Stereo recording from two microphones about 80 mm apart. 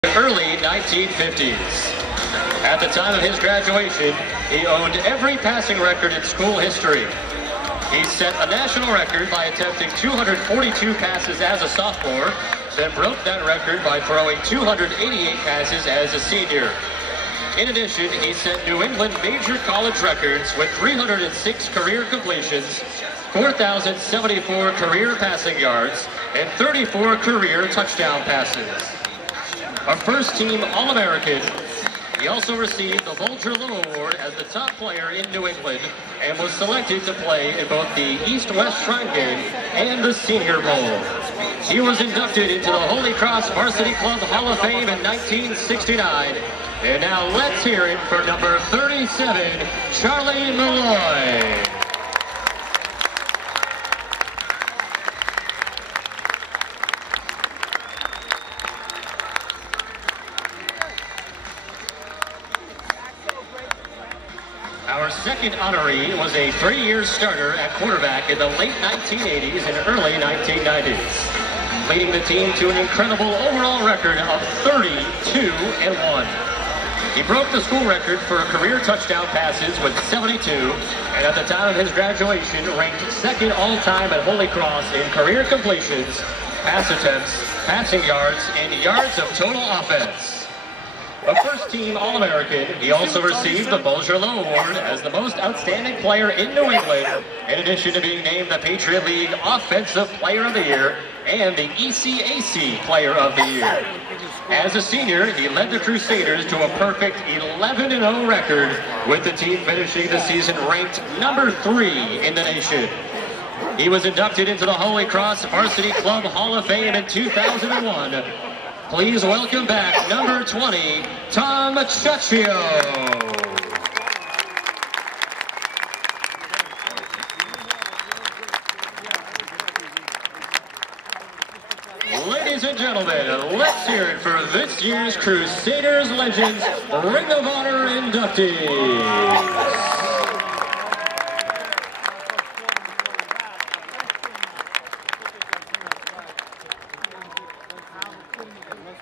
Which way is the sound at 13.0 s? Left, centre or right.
Centre.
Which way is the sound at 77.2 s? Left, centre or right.
Centre.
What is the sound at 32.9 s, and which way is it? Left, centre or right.
Speech, right.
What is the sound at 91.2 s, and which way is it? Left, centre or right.
A man's voice, right.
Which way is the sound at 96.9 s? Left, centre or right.
Centre.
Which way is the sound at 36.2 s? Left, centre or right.
Centre.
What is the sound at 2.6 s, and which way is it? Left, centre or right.
A man's voice, centre.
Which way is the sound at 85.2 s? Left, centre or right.
Centre.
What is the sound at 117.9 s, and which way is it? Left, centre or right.
A man's voice, centre.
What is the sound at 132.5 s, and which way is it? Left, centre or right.
Speech, centre.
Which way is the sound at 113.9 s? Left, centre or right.
Centre.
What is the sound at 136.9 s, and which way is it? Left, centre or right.
A man's voice, centre.